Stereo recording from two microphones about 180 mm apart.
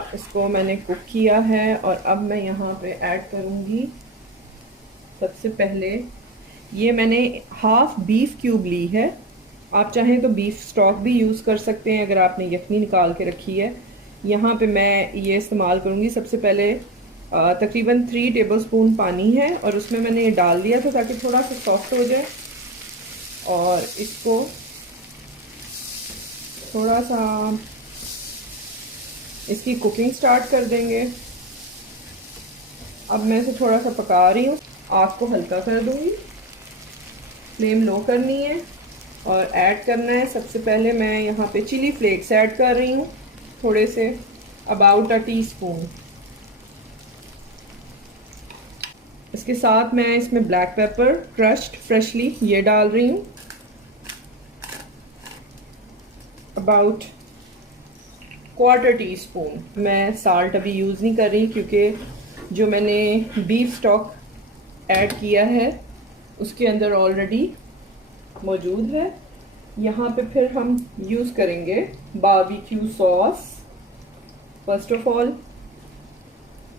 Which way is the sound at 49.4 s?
60° right (ahead or behind).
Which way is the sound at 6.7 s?
60° right (ahead or behind).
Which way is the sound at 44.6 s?
55° right (ahead or behind).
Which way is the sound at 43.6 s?
50° right (ahead or behind).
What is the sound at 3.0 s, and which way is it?
A woman's voice, 65° right (ahead or behind).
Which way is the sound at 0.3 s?
60° right (ahead or behind).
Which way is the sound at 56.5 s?
65° right (ahead or behind).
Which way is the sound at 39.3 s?
60° right (ahead or behind).